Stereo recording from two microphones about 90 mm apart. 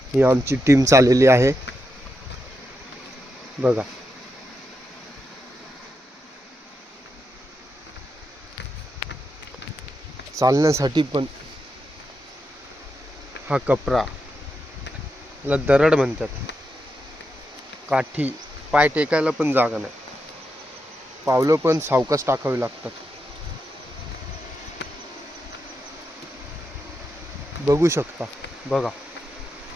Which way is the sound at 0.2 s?
25° right (ahead or behind).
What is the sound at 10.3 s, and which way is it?
Speech, 35° right (ahead or behind).